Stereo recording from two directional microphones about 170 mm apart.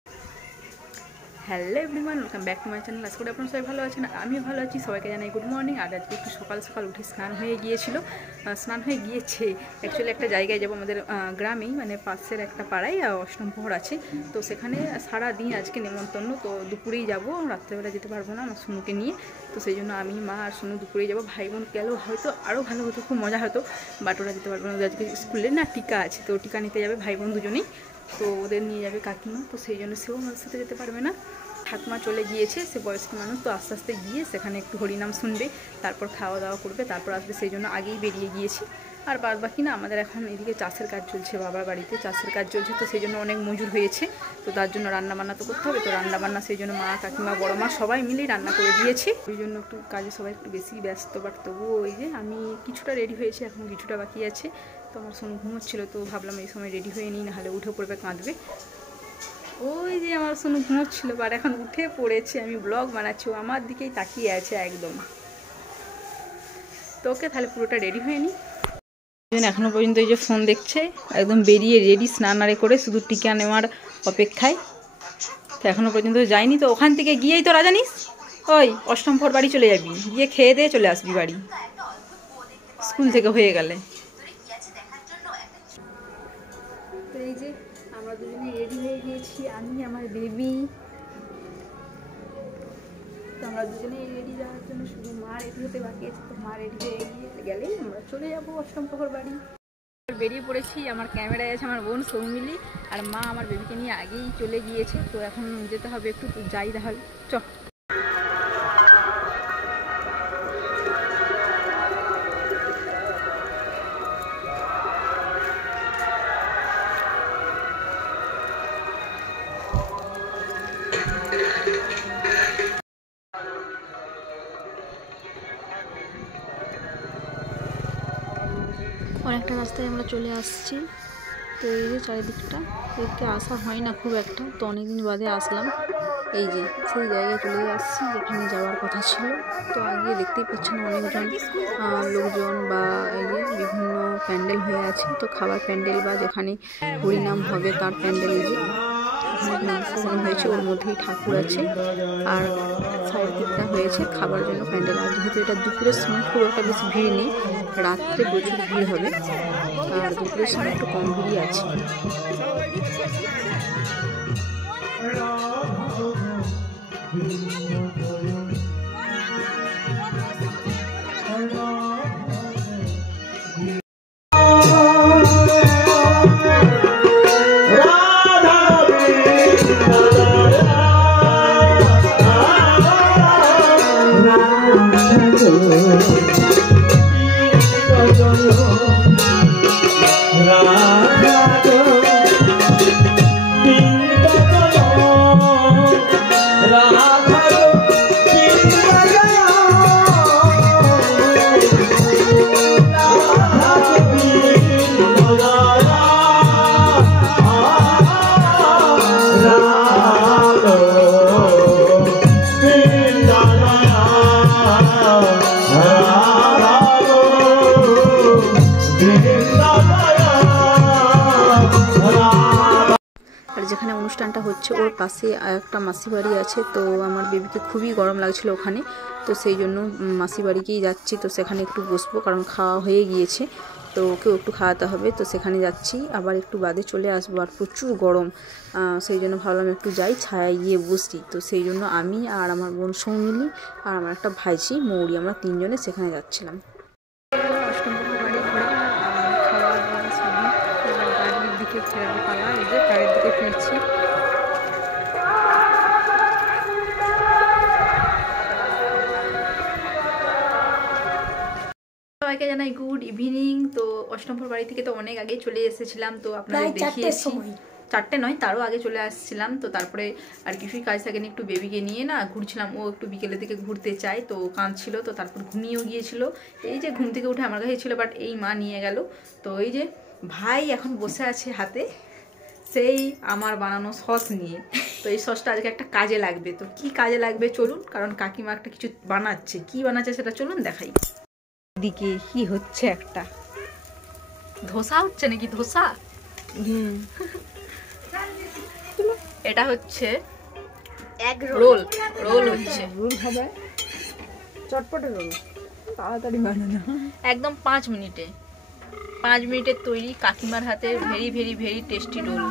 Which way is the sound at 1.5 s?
10° right (ahead or behind).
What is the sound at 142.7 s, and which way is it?
Speech, 15° right (ahead or behind).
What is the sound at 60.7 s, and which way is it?
Speech, 5° right (ahead or behind).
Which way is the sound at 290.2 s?
5° right (ahead or behind).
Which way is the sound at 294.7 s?
Centre (ahead or behind).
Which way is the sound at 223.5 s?
15° right (ahead or behind).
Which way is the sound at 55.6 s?
5° right (ahead or behind).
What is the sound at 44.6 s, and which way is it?
Speech, 5° right (ahead or behind).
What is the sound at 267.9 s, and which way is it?
A woman's voice, 10° right (ahead or behind).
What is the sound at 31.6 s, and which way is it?
Speech, 5° right (ahead or behind).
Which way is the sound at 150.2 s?
10° right (ahead or behind).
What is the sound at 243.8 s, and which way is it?
A woman's voice, 25° right (ahead or behind).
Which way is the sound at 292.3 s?
5° right (ahead or behind).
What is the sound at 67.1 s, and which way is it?
A woman's voice, 5° right (ahead or behind).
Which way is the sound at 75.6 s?
5° right (ahead or behind).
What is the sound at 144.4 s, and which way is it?
Speech, 10° right (ahead or behind).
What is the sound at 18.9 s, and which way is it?
A woman's voice, 5° right (ahead or behind).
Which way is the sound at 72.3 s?
15° right (ahead or behind).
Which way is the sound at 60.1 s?
5° left (ahead or behind).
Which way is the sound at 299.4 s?
Centre (ahead or behind).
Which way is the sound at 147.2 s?
15° right (ahead or behind).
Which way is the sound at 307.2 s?
5° right (ahead or behind).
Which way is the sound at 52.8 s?
5° right (ahead or behind).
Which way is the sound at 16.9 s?
5° right (ahead or behind).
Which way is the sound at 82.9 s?
15° right (ahead or behind).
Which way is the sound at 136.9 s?
20° right (ahead or behind).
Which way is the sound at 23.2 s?
10° right (ahead or behind).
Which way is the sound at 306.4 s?
35° left (ahead or behind).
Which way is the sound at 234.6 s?
20° right (ahead or behind).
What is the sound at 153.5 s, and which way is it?
Speech, 10° right (ahead or behind).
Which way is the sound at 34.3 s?
5° right (ahead or behind).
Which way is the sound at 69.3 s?
Centre (ahead or behind).